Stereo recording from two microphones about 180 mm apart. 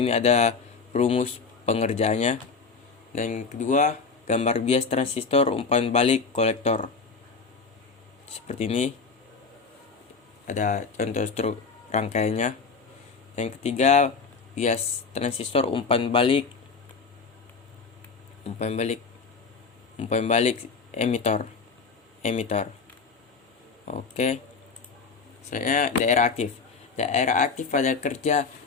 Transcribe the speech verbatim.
Ini ada rumus pengerjaannya. Dan kedua, gambar bias transistor umpan balik kolektor. Seperti ini. Ada contoh struk rangkaiannya. Yang ketiga, bias transistor umpan balik umpan balik umpan balik emitor emitor. Oke. Selanjutnya daerah aktif. Daerah aktif pada kerja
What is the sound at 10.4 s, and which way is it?
Speech, 45° left (ahead or behind).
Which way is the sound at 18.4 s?
40° left (ahead or behind).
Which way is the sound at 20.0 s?
40° left (ahead or behind).